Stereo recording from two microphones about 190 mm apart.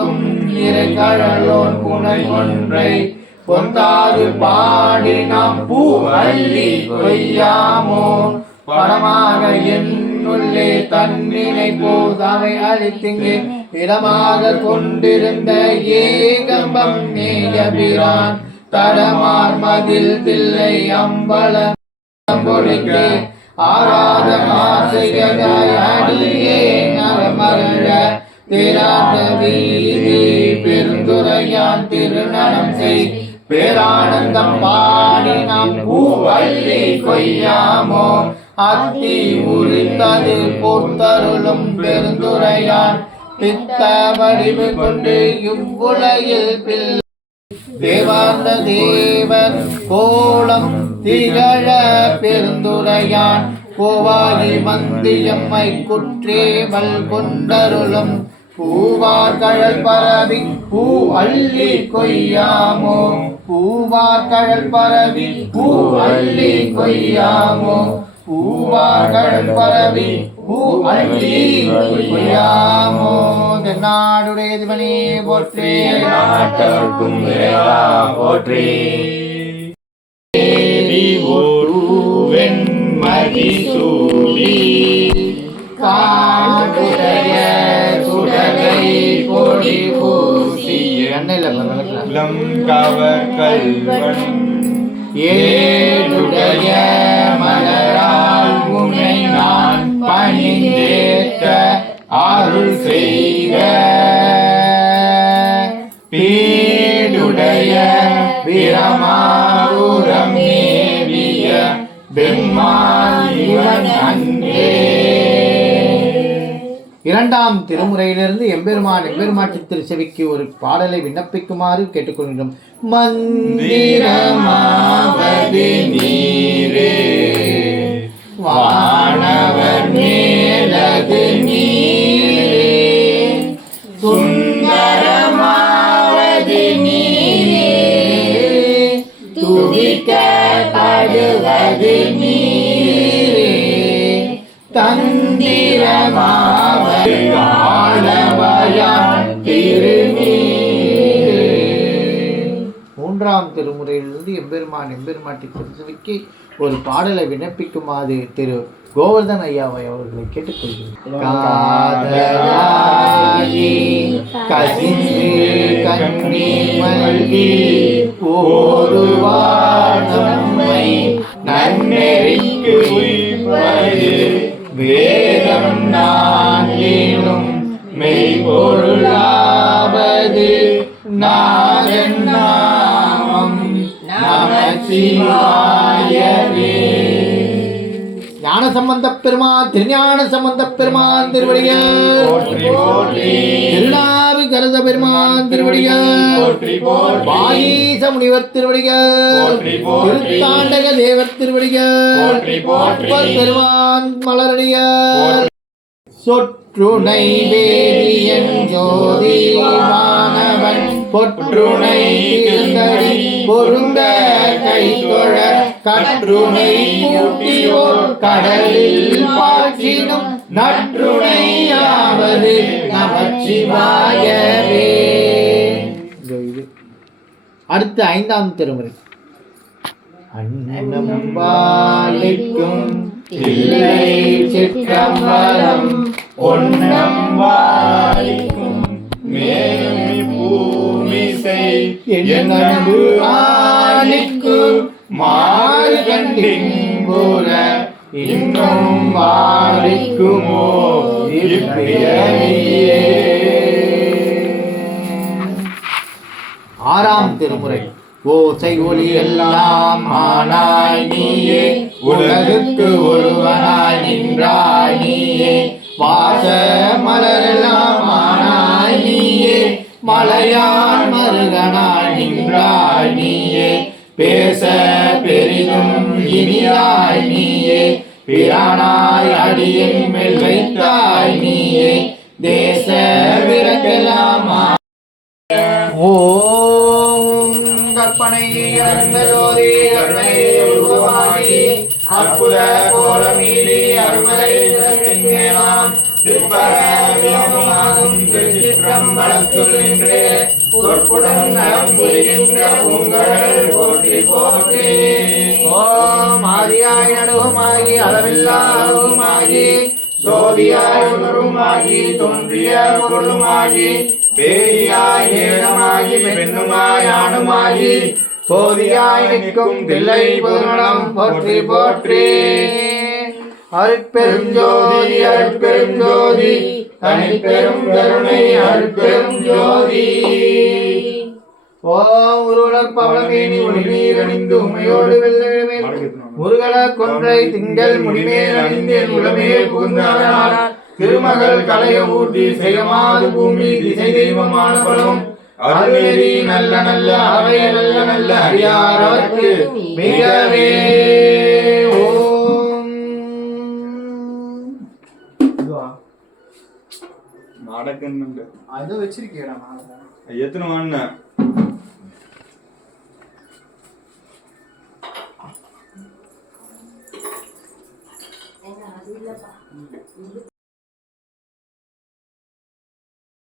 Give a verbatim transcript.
இறைகழலோன் புனை ஒன்றை பொந்தாது பாடி நாம் பூ அள்ளி கொய்யாமோ படமாக என்னுள்ளே தன்னினை போதாமை அளித்திங்கே இடமாக கொண்டிருந்த ஏகம்பம் நேயபிரான் தடமார் மதில் தில்லை அம்பலம் கொடுக்க ஆராத ஆசையாய் அடியே நரமருள திராத வீதி பெருந்துரையான் திருநடம் செய் பேரானந்தம் பாடி நாம் பூவள்ளி கொய்யாமோ அத்தி உரித்தது பொறுத்தருளும் பெருந்துரையான் பித்த வடிவு கொண்டு இவ்வுலகில் பிள்ளை தேவார்ந்த தேவர் கோலம் திகழ பெருந்துரையான் கோவாகி மந்தியம்மை குற்றேவல் கொண்டருளும் பூவார் கழல் பரவி பூ அள்ளி கொய்யாமோ பூவார் கழல் பரவி பூ அள்ளி கொய்யாமோ பூவார் கழல் பரவி பூ அள்ளி கொய்யாமோ. நாடுடைய திவனே போற்றி, நாட்டவர்க்கும் இறைவா போற்றி. மதிசூடி காடுடைய சுடலை கொடி பூசி எண்ணெய்லம் கவர் கல்வன் ஏடுடைய மலரால் உன்னை நான் பணிந்தேற்ற அருள் செய்க பீடுடைய பிரமாருரம் மேவிய இரண்டாம் திருமுறையிலிருந்து எம்பெருமான் எம்பெருமாட்டி திருச்செவிக்கு ஒரு பாடலை விண்ணப்பிக்குமாறு கேட்டுக்கொள்கின்றோம். மந்திரமாவது நீரே வானவர் மேலது நீரே சுந்தரமாவது நீரே துதிக்கப்படுவது நீரே தந்திரமாவது ஆளவயான் திருநீரே. மூன்றாம் திருமுறையிலிருந்து எம்பெருமான் எம்பெருமாட்டி திருச்செவிக்கு ஒரு பாடலை விண்ணப்பிக்குமாறு திரு கோவர்தன் ஐயாவை அவர்களை கேட்டுக்கொள்கிறேன். வேதம் நானும் மெய்பொருளாவது நாதன் நாமம் நமசிவாயவே. ஞான சம்பந்தப் பெருமான் திருஞான சம்பந்தப் பெருமான் திருவடிகள் திருநாவுக்கரச பெருமான் திருவடிகள் வாகீச முனிவர் திருவடிகள் திருத்தாண்டக தேவர் திருவடிகள் பெருமான் மலரடிகள் சொற்று நைவேதியன் ஜோதிவானவன் பொற்றுணை திருந்தடி பொருந்த கைதொழ கற்றுணை கூட்டியோர் கடலில் பாய்ச்சினும் நற்றுணையாவது நமச்சிவாயவே. அடுத்த ஐந்தாம் திருமுறை. அன்னம் வாழிக்கும் இல்லை சிற்றம்பலம் ஒன்னம் வாழிக்கும் மேலி பூமிசை என்னன்பு ஆலிக்கும் மாறு கண்டிங்குற இன்னும் வாழிக்குமோ இப்பிறவியே. ஆறாம் திருமுறை. ஓசை ஒலி எல்லாம் ஆனாய் நீயே உலகுக்கு ஒருவனாய் நின்றாய் நீயே வாச மலரெல்லாம் ஆனாய் நீயே மலையான் மருகனாய் நின்றாய் நீயே பேச பெரிதும் இனியாய் நீயே பிரானாய் அடியின் மேல் வைத்தாய் நீயே தேச விரக்கெல்லாம் ஓ கற்பனையை அடர்ந்த ஜோதி கருணையை உருவாகி அற்புத கோலமீதி அருமலை சிறப்பின் மேலாம் திருப்பர வியோகமாகும் திருச்சிற்றம்பலத்துள் நின்று பொற்புடன் நலம் புரிகின்ற பூங்கடல் போற்றி போற்றி. ஓம் ஆதியாய் நடுவுமாகி அளவில்லாதவுமாகி ஜோதியாய் உணர்வுமாகி தோன்றிய பொருளுமாகி பேயாய் ஏகமாகி பெண்ணுமாய் ஆணுமாகி சோதியாய் நிற்கும் தில்லை பொதுநலம் போற்றி போற்றி. அருட்பெருஞ்சோதி அருட்பெருஞ்சோதி தனிப்பெரும் கருணை அருட்பெரும் ஜோதி. ஓம் உருளர் பவளமேனி ஒளிநீர் அணிந்து உமையோடு வெள்ளமேல் முருகல கொன்றை திங்கள் முடிமேல் அணிந்து என் உளமேல் புகுந்தார் திருமகள் கலைய ஊட்டி செய்யமாது பூமி திசை தெய்வமான பலம் அருளேரி நல்ல நல்ல அவை நல்ல நல்ல அறியாரவர்க்கு மிகவே. ஓம் நாடகன்னு அது வச்சிருக்கேடா எத்தனை வாண்ண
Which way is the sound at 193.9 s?
25° left (ahead or behind).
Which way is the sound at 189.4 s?
25° left (ahead or behind).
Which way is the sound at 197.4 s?
20° left (ahead or behind).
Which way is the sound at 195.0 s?
20° left (ahead or behind).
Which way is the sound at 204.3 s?
20° left (ahead or behind).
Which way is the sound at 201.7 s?
20° left (ahead or behind).